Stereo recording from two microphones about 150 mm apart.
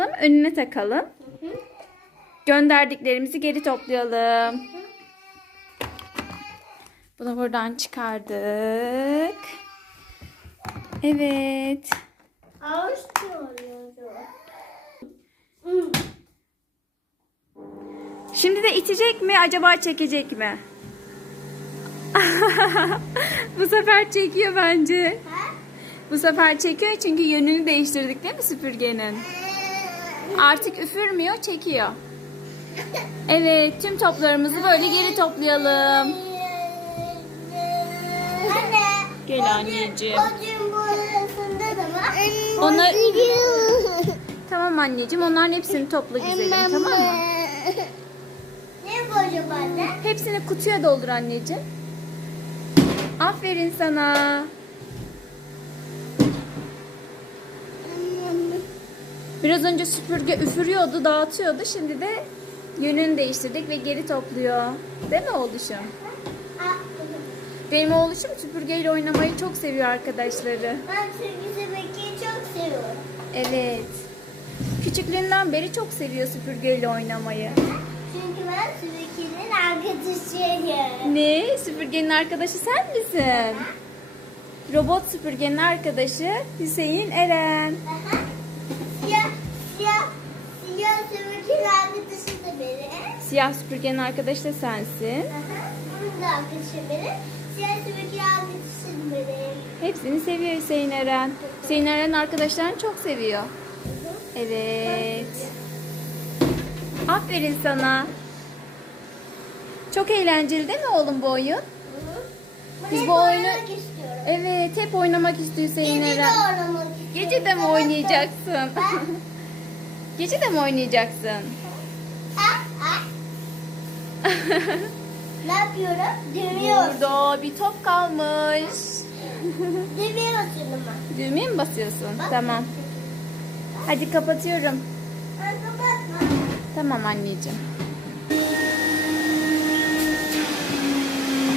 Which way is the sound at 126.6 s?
10° left (ahead or behind).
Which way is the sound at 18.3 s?
10° left (ahead or behind).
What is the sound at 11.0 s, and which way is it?
Speech, 5° right (ahead or behind).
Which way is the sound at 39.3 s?
45° left (ahead or behind).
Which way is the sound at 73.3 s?
20° left (ahead or behind).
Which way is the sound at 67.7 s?
25° left (ahead or behind).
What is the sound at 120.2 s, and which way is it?
A woman's voice, 5° left (ahead or behind).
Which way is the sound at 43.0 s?
50° left (ahead or behind).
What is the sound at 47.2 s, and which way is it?
Baby cry, 75° left (ahead or behind).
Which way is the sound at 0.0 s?
10° left (ahead or behind).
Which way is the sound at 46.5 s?
45° left (ahead or behind).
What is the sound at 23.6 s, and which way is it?
A woman's voice, 15° left (ahead or behind).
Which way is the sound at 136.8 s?
20° left (ahead or behind).